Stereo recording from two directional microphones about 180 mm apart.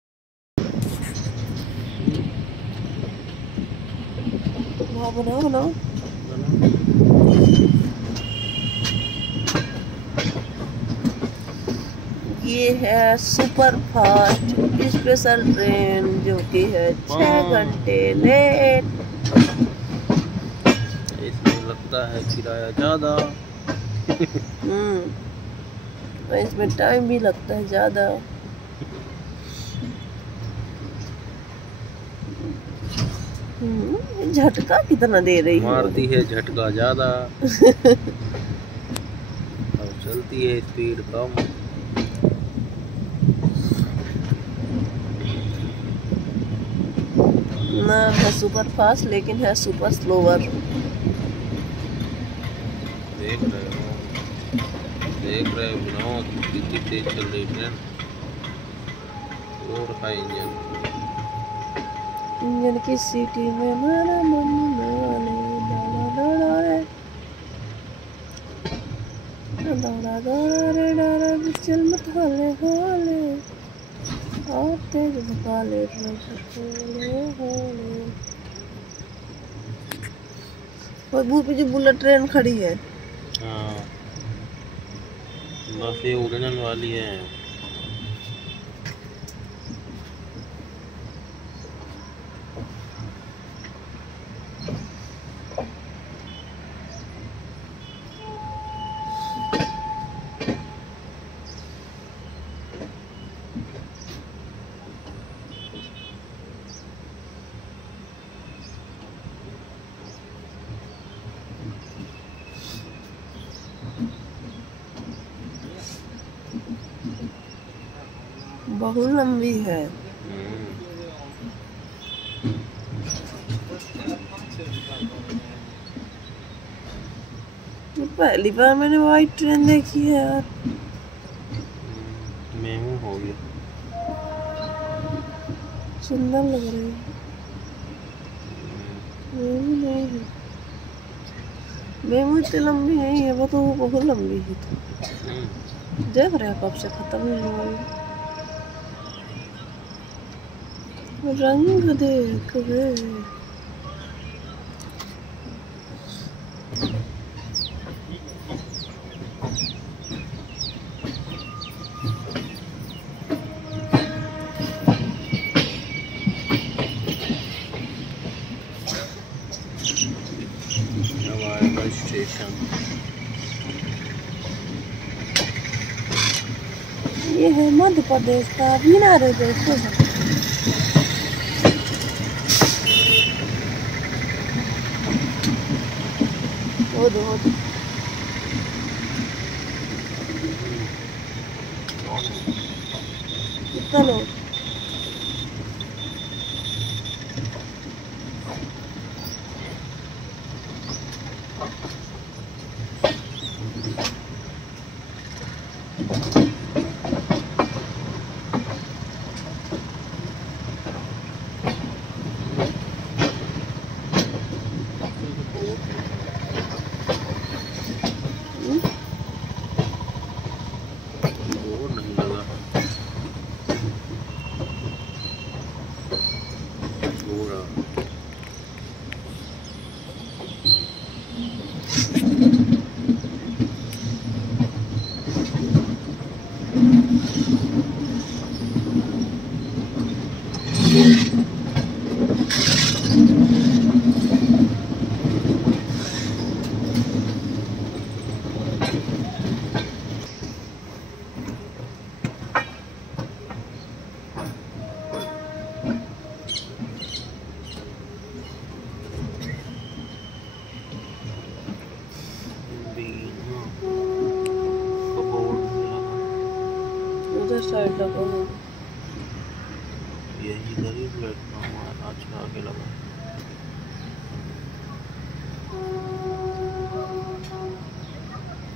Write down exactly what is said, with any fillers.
Benar, benar. ये है super fast special train जो कि है छह घंटे लेट। इसमें लगता है किराया ज्यादा। हम्म इसमें टाइम भी लगता है ज्यादा। हम्म झटका कितना दे रही है, मारती है झटका ज्यादा और चलती है स्पीड कम। नाम है सुपर फास्ट लेकिन है सुपर स्लोवर। देख रहे हो देख रहे हो विनोद कितनी तेज चल रही ट्रेन। और है इंजन इंजन की सीटी में मारा मन दौड़ा दौड़ा रे डारा चल मत हाले हाले और तेज भगा ले बबू पे जो बुलेट ट्रेन खड़ी है। हाँ बस ये उड़ने वाली है। बहुत लंबी है। पहली बार मैंने व्हाइट ट्रेन देखी है यार। मेमू हो गया, सुंदर लग रही है। मेमू नहीं है, मेमू इतनी लंबी नहीं है, वो तो वो बहुत लंबी है। तो देख रहे हैं कब से खत्म नहीं हुआ। रंग देख रे स्टेशन। ये है मध्य प्रदेश का बीना रेलवे स्टेशन। हो दो हो दो कितना लोग साइड लगा हुआ यही गरीब प्लेटफॉर्म अच्छा आगे लगा।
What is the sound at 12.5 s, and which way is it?
Speech, 35° right (ahead or behind).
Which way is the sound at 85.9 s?
5° right (ahead or behind).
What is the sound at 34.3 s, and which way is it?
Speech, 35° right (ahead or behind).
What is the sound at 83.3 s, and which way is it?
Speech, centre (ahead or behind).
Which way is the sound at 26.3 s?
35° right (ahead or behind).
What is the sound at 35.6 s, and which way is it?
Speech, 15° right (ahead or behind).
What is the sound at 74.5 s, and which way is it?
Female singing, 35° right (ahead or behind).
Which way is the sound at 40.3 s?
10° right (ahead or behind).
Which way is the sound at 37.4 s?
35° right (ahead or behind).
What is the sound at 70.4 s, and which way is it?
Female singing, 40° right (ahead or behind).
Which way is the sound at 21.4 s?
5° right (ahead or behind).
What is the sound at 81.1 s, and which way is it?
Speech, 30° right (ahead or behind).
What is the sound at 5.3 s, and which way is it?
Speech, 30° right (ahead or behind).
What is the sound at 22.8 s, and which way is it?
Mantra, 10° right (ahead or behind).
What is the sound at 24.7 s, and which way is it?
Speech, 30° right (ahead or behind).